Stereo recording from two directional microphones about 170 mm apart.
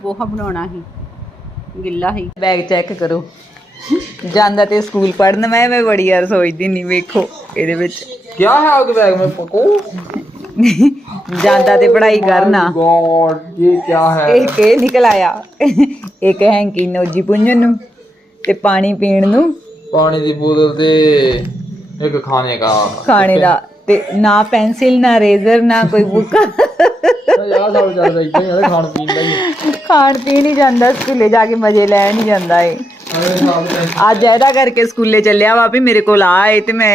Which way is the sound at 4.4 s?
25° left (ahead or behind).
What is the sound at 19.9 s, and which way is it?
Speech, 25° left (ahead or behind).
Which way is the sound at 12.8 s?
20° left (ahead or behind).